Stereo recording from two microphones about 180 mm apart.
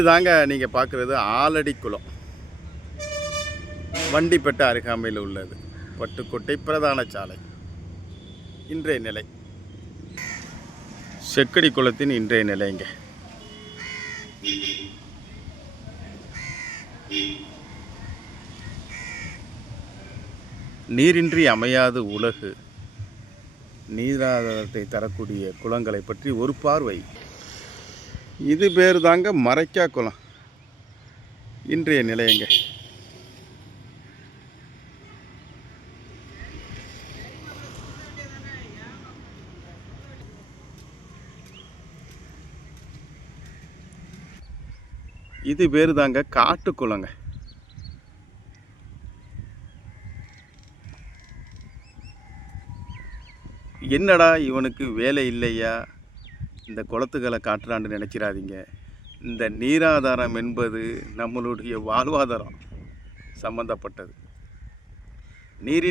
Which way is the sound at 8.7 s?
Centre (ahead or behind).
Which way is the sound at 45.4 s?
Centre (ahead or behind).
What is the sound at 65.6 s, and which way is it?
Speech, 5° left (ahead or behind).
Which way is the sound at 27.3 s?
40° left (ahead or behind).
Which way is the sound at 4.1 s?
10° left (ahead or behind).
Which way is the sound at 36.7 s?
45° left (ahead or behind).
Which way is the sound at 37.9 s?
30° left (ahead or behind).